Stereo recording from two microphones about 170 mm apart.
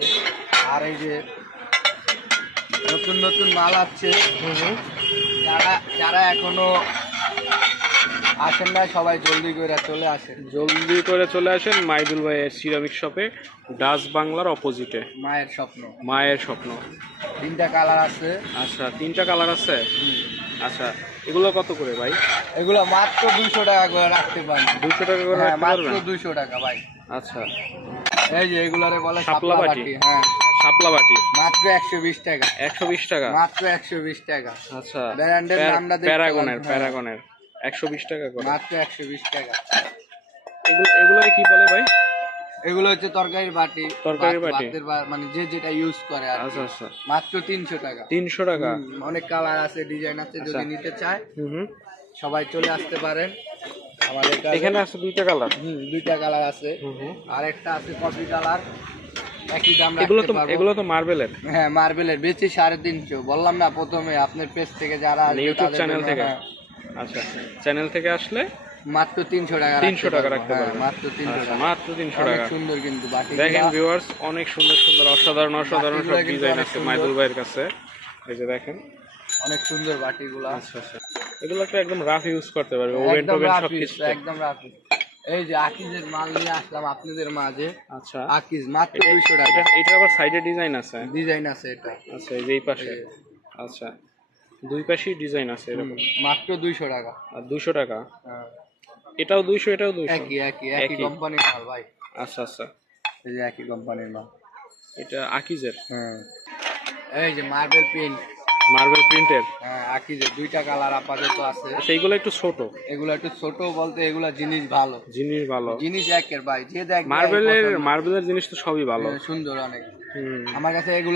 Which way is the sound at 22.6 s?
45° left (ahead or behind).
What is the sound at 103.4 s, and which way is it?
Speech, 60° left (ahead or behind).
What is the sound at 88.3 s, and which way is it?
Speech, 60° left (ahead or behind).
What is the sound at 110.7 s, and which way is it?
Speech, 40° left (ahead or behind).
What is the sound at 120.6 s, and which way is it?
A man's voice, 45° left (ahead or behind).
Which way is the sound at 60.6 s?
5° left (ahead or behind).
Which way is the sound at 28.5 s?
40° left (ahead or behind).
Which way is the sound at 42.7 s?
35° left (ahead or behind).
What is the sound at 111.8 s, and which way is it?
Speech, 5° left (ahead or behind).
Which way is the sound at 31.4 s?
55° left (ahead or behind).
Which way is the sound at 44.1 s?
5° left (ahead or behind).